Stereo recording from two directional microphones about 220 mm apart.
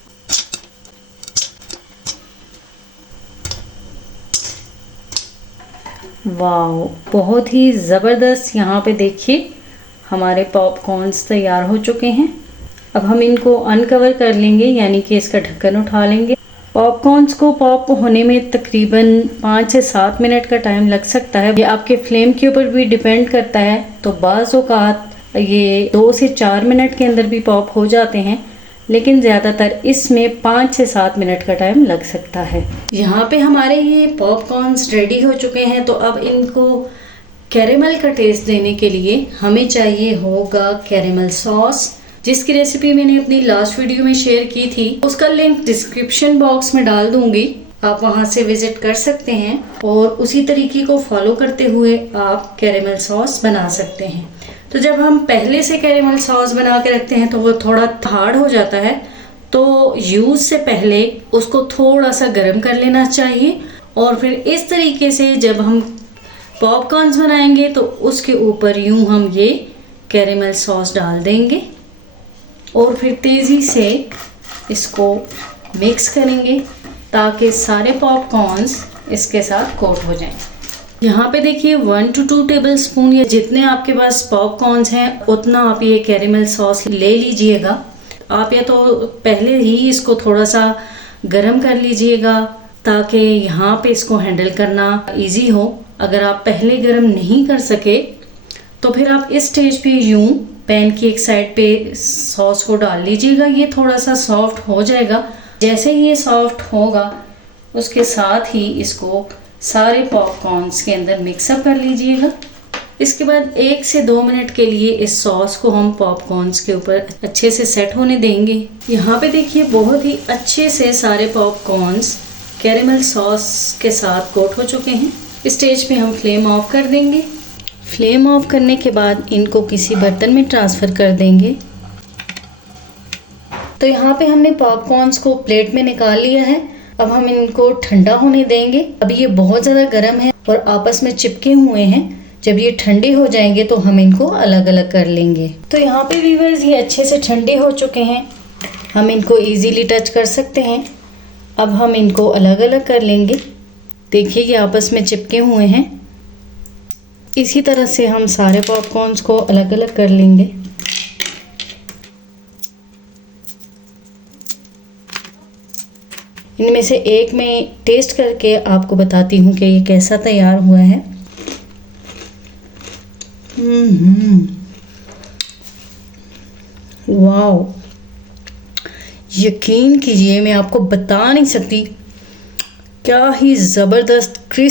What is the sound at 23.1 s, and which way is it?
Speech, 10° left (ahead or behind).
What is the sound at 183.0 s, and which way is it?
Speech, 45° left (ahead or behind).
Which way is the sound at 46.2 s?
45° right (ahead or behind).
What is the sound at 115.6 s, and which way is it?
Speech, 60° right (ahead or behind).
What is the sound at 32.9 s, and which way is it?
Speech, 40° right (ahead or behind).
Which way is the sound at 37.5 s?
45° right (ahead or behind).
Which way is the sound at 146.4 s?
25° left (ahead or behind).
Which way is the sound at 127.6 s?
45° left (ahead or behind).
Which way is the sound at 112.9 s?
55° right (ahead or behind).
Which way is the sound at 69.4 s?
55° right (ahead or behind).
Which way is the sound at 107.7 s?
45° right (ahead or behind).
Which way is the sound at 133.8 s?
40° left (ahead or behind).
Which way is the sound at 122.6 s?
50° right (ahead or behind).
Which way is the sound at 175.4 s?
50° left (ahead or behind).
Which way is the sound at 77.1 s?
55° right (ahead or behind).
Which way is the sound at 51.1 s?
55° right (ahead or behind).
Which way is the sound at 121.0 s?
50° right (ahead or behind).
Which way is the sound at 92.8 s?
55° right (ahead or behind).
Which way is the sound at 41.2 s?
45° right (ahead or behind).